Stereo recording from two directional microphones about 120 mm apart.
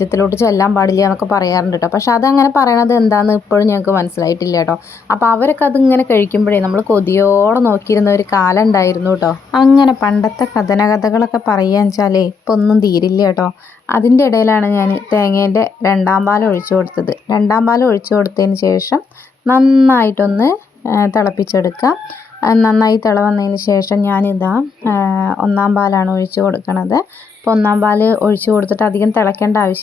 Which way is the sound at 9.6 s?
35° left (ahead or behind).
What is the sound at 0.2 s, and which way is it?
A woman's voice, 25° left (ahead or behind).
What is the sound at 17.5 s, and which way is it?
Speech, 20° left (ahead or behind).